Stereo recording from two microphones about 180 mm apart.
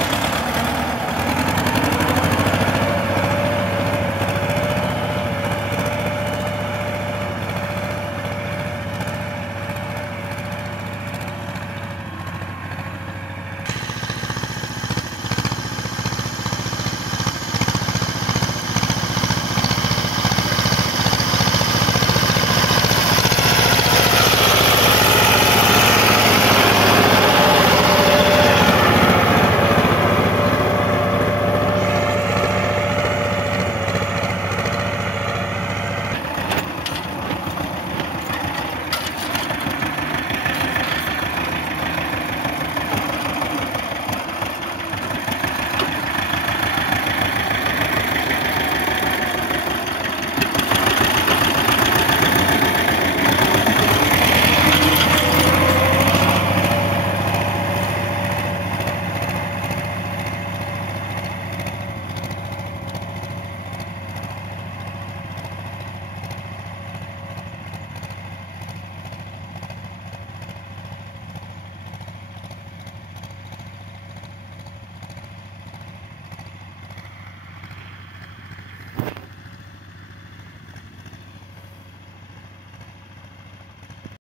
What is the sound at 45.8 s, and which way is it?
Vehicle, 55° left (ahead or behind).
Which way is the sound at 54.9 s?
35° left (ahead or behind).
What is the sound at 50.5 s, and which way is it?
Vehicle, 40° left (ahead or behind).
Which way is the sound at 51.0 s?
55° left (ahead or behind).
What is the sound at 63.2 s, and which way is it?
Vehicle, 50° left (ahead or behind).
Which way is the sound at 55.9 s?
35° left (ahead or behind).